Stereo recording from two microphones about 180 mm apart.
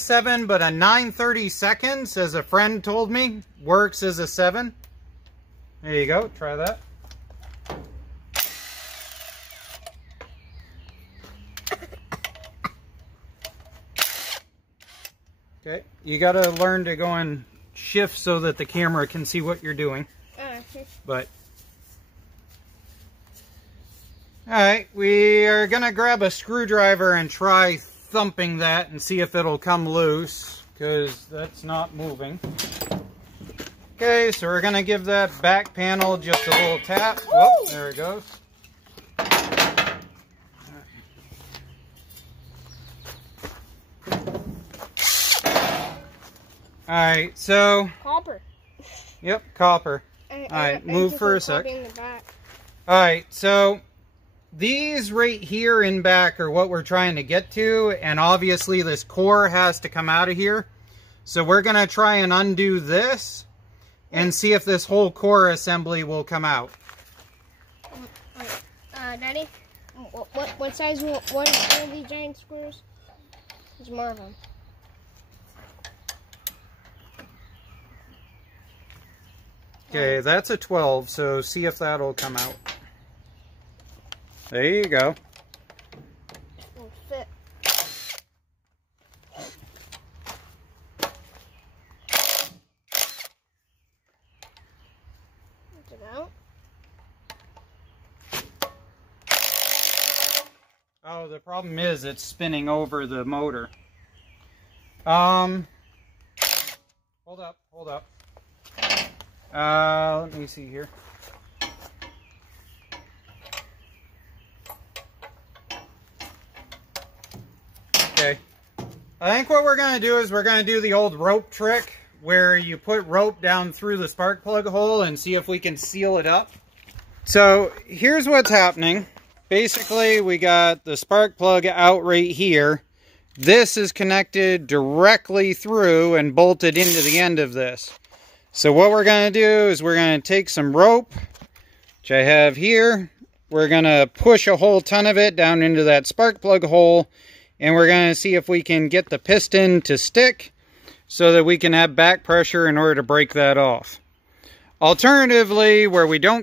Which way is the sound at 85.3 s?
Centre (ahead or behind).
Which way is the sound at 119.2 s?
15° left (ahead or behind).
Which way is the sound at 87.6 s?
5° left (ahead or behind).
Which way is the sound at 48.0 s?
35° left (ahead or behind).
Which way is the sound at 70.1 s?
30° left (ahead or behind).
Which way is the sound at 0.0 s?
15° left (ahead or behind).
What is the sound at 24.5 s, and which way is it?
Speech, 5° left (ahead or behind).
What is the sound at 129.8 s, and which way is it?
Speech, centre (ahead or behind).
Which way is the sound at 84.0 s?
10° left (ahead or behind).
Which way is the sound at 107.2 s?
20° left (ahead or behind).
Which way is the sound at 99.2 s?
5° left (ahead or behind).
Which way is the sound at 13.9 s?
Centre (ahead or behind).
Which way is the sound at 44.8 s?
20° left (ahead or behind).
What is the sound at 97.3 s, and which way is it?
Insect, 5° left (ahead or behind).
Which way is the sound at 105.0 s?
10° left (ahead or behind).